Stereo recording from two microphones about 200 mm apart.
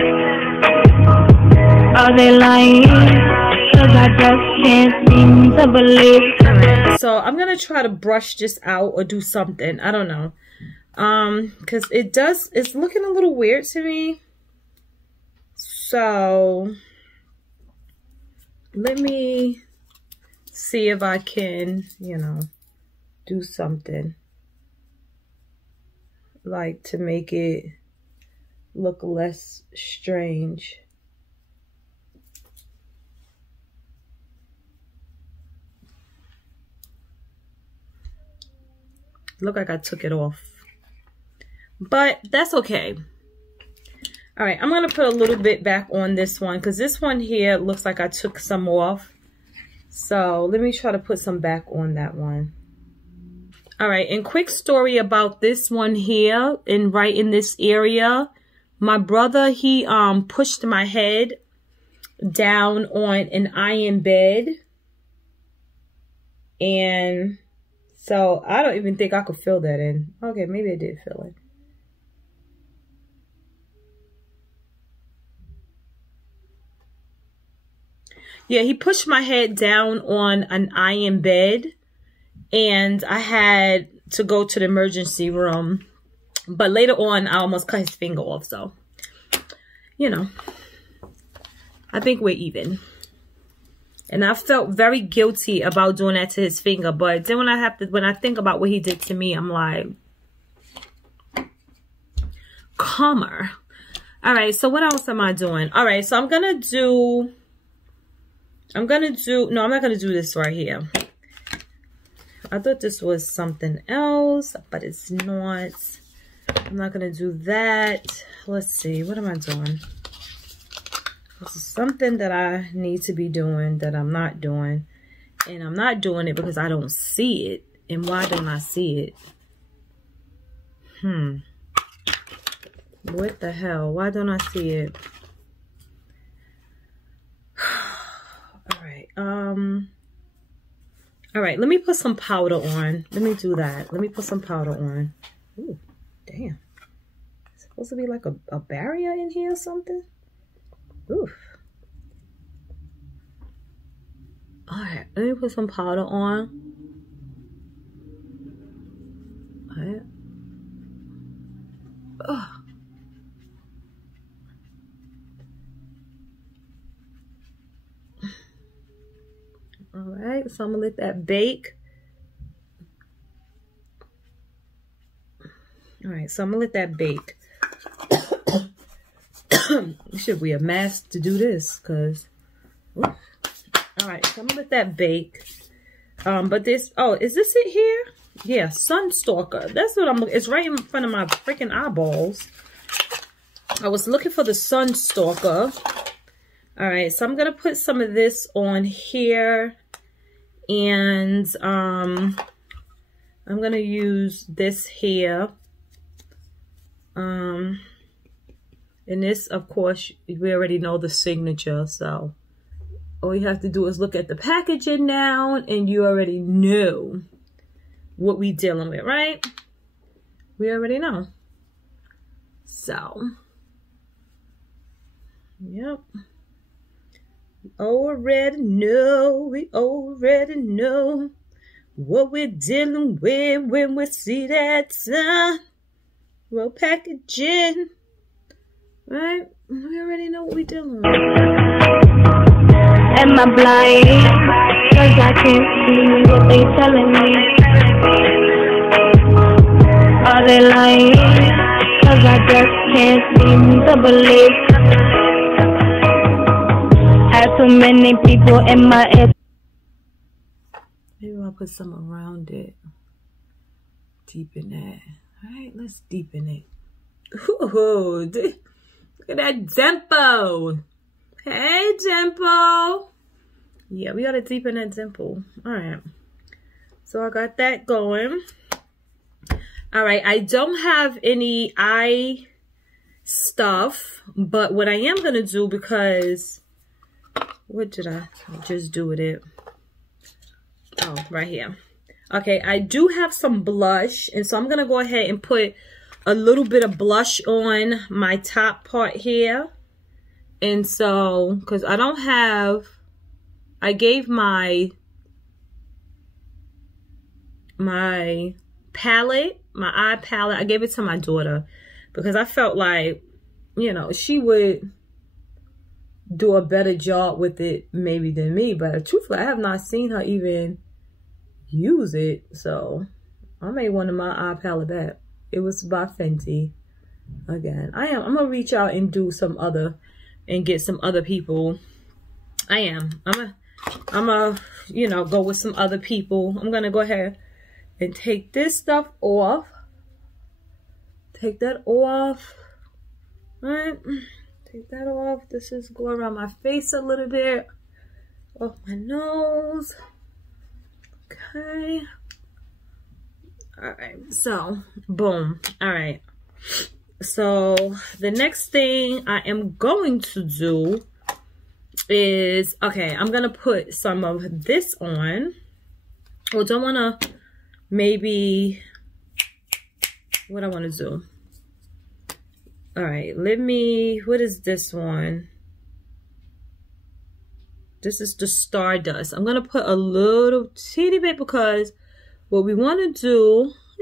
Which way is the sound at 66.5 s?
5° left (ahead or behind).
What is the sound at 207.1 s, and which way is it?
Speech, centre (ahead or behind).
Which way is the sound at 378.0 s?
10° left (ahead or behind).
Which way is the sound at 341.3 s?
10° left (ahead or behind).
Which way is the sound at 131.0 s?
Centre (ahead or behind).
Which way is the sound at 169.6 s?
Centre (ahead or behind).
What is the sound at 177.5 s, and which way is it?
Beatboxing, 25° right (ahead or behind).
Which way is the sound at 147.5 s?
Centre (ahead or behind).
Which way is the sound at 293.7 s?
10° left (ahead or behind).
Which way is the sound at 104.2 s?
5° left (ahead or behind).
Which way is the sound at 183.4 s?
25° right (ahead or behind).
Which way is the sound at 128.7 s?
10° left (ahead or behind).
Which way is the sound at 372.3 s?
Centre (ahead or behind).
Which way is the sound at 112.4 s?
5° left (ahead or behind).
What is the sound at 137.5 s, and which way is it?
Sigh, 10° left (ahead or behind).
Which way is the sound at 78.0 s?
5° left (ahead or behind).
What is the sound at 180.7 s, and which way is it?
Speech, 5° left (ahead or behind).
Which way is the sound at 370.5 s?
5° left (ahead or behind).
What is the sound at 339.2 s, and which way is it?
Speech, 15° left (ahead or behind).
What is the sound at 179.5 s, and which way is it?
Throat clearing, centre (ahead or behind).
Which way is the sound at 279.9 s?
Centre (ahead or behind).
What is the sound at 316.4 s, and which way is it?
Speech, 15° left (ahead or behind).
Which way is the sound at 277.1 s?
5° left (ahead or behind).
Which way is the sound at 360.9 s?
25° right (ahead or behind).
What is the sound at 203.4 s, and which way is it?
Speech, centre (ahead or behind).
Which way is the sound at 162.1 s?
5° left (ahead or behind).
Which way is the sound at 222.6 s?
5° left (ahead or behind).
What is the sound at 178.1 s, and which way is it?
Cough, 15° right (ahead or behind).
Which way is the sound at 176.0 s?
Centre (ahead or behind).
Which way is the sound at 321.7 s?
10° left (ahead or behind).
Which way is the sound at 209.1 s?
Centre (ahead or behind).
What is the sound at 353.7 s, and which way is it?
Speech, 5° left (ahead or behind).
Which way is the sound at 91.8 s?
5° left (ahead or behind).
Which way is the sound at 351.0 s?
15° left (ahead or behind).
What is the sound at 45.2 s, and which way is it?
Speech, 5° left (ahead or behind).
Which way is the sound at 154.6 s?
Centre (ahead or behind).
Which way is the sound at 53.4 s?
Centre (ahead or behind).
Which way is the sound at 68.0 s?
5° left (ahead or behind).